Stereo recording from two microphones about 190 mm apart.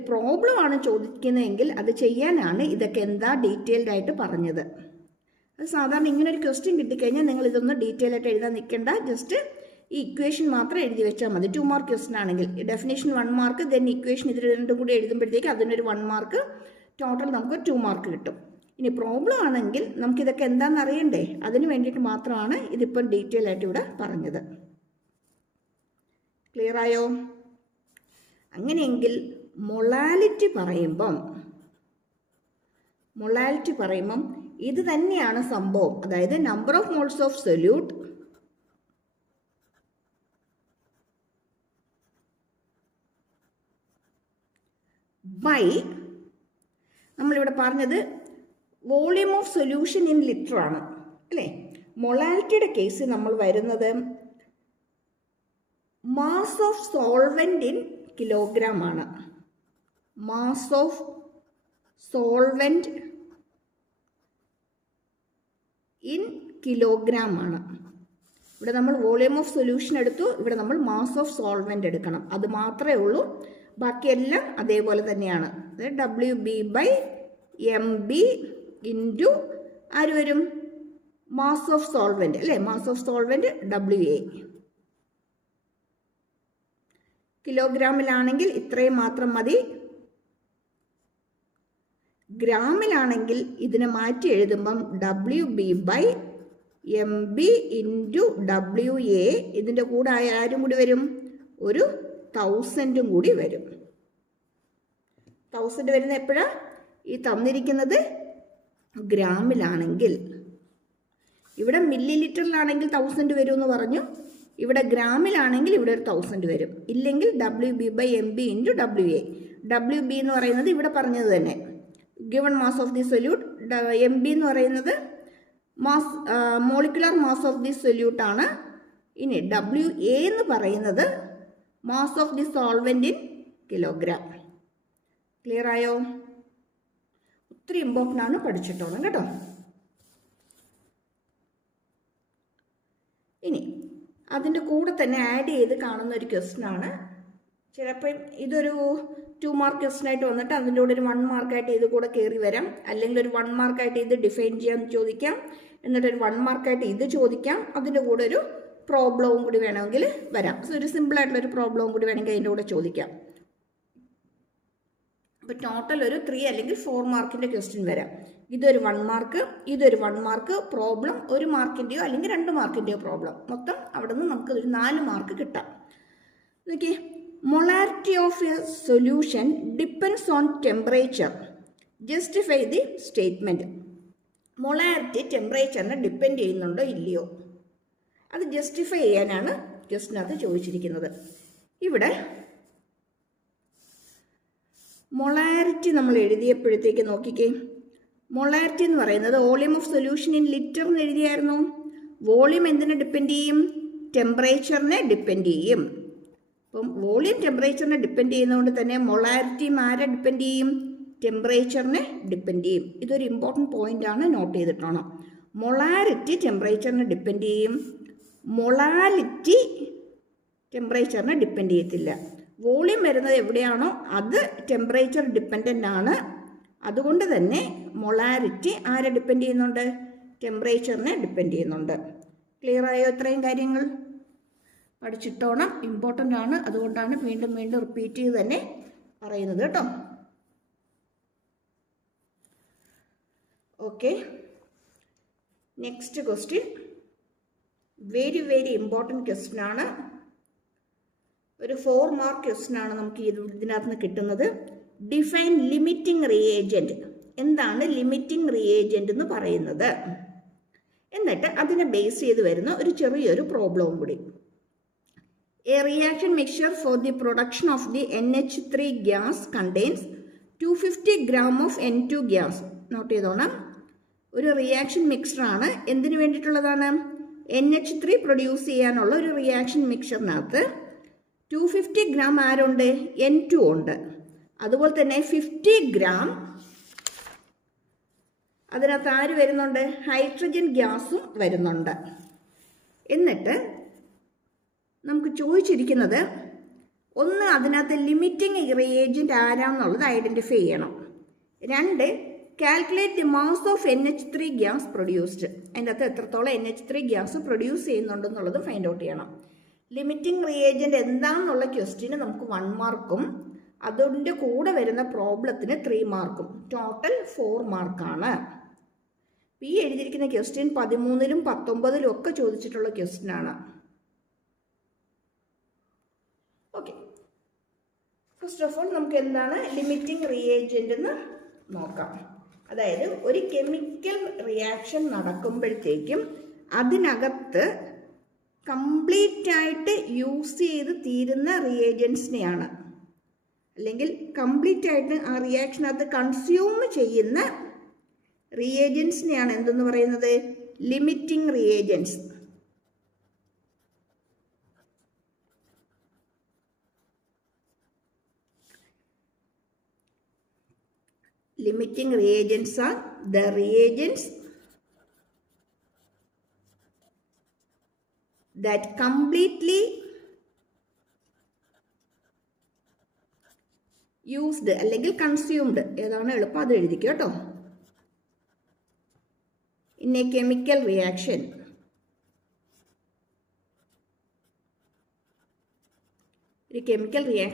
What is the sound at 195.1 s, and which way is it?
A woman's voice, 45° right (ahead or behind).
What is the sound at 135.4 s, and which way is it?
A woman's voice, 40° right (ahead or behind).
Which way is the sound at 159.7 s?
40° right (ahead or behind).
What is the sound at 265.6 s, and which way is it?
A woman's voice, 45° right (ahead or behind).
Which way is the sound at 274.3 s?
45° right (ahead or behind).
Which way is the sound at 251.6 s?
40° right (ahead or behind).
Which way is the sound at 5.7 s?
45° right (ahead or behind).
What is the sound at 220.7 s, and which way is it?
A woman's voice, 40° right (ahead or behind).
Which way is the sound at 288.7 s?
40° right (ahead or behind).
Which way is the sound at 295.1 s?
50° right (ahead or behind).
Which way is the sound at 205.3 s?
45° right (ahead or behind).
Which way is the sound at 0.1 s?
45° right (ahead or behind).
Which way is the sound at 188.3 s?
40° right (ahead or behind).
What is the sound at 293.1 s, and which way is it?
Speech, 55° right (ahead or behind).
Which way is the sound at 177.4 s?
40° right (ahead or behind).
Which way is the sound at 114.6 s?
40° right (ahead or behind).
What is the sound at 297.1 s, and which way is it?
A woman's voice, 55° right (ahead or behind).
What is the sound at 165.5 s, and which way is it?
A woman's voice, 45° right (ahead or behind).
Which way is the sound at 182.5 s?
40° right (ahead or behind).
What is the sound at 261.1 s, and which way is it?
A woman's voice, 40° right (ahead or behind).